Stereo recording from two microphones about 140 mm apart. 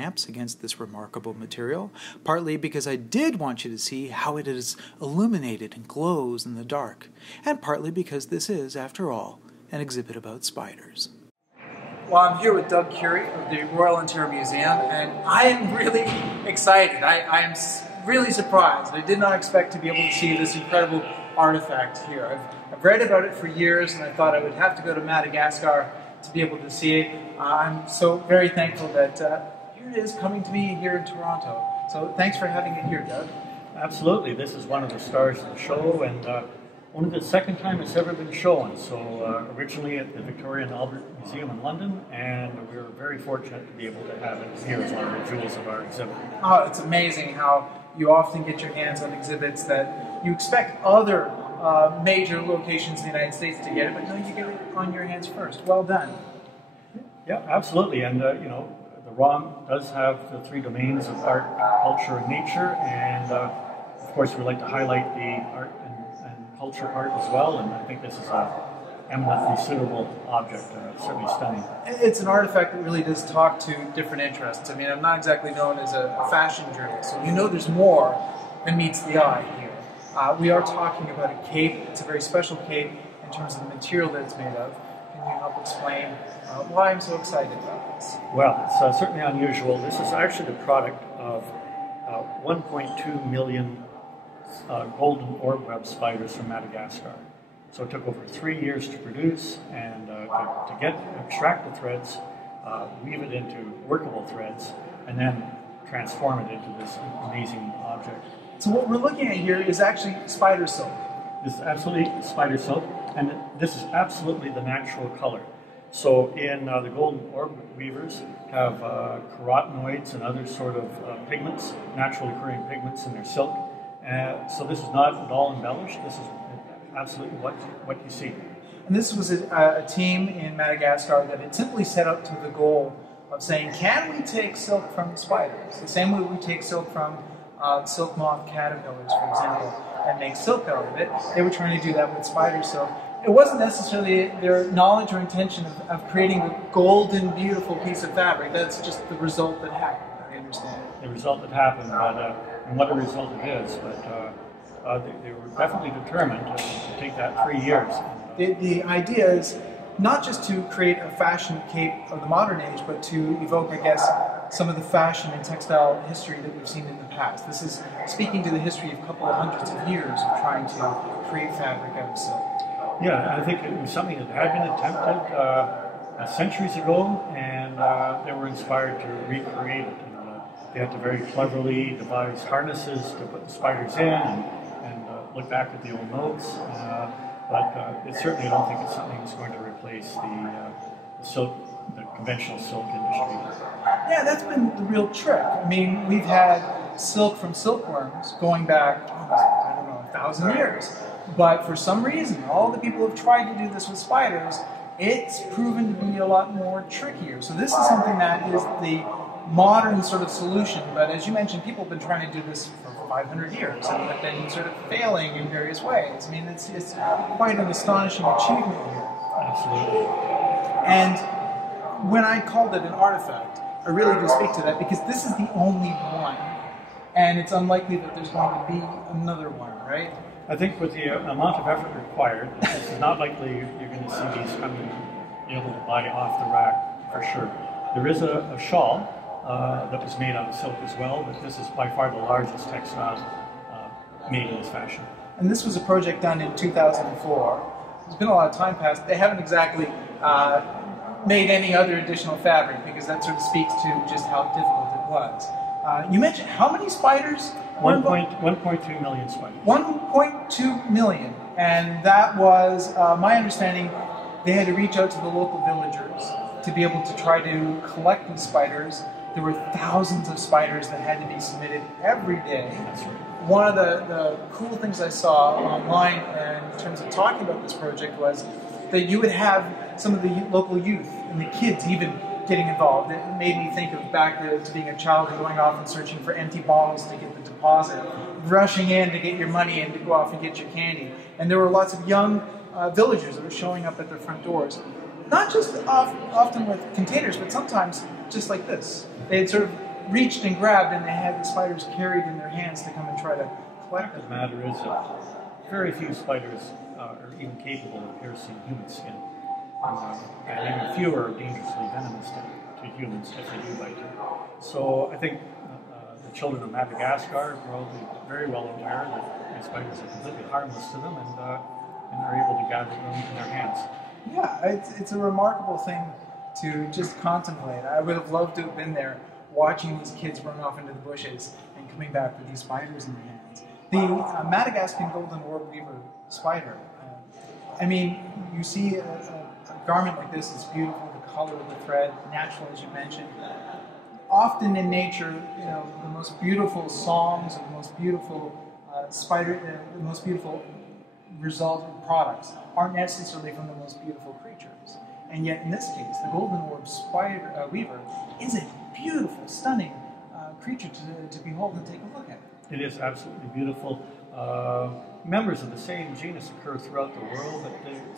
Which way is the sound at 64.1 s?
10° left (ahead or behind).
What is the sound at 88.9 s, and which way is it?
Speech, 10° left (ahead or behind).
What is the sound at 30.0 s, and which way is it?
Speech, 10° right (ahead or behind).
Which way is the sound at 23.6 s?
10° right (ahead or behind).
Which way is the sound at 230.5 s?
10° left (ahead or behind).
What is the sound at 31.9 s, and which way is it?
Speech, 10° right (ahead or behind).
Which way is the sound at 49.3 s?
15° right (ahead or behind).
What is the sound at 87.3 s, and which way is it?
A man's voice, 20° right (ahead or behind).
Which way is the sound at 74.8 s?
20° right (ahead or behind).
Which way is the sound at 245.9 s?
20° right (ahead or behind).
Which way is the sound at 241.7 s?
10° left (ahead or behind).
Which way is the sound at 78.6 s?
15° right (ahead or behind).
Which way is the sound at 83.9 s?
15° right (ahead or behind).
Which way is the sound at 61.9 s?
15° left (ahead or behind).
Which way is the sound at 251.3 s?
15° right (ahead or behind).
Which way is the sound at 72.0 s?
15° right (ahead or behind).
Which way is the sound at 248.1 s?
20° right (ahead or behind).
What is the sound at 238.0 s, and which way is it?
A man's voice, 10° left (ahead or behind).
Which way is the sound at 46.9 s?
10° right (ahead or behind).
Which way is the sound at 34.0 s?
10° left (ahead or behind).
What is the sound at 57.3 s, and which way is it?
A man's voice, 5° left (ahead or behind).